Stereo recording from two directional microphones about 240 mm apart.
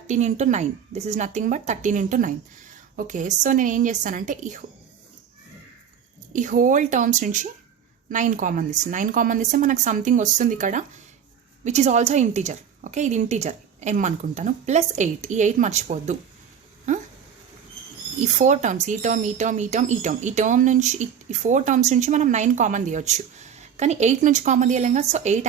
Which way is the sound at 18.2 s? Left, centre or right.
Right.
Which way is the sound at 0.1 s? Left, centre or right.
Right.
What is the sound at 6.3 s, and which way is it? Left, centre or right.
A woman's voice, right.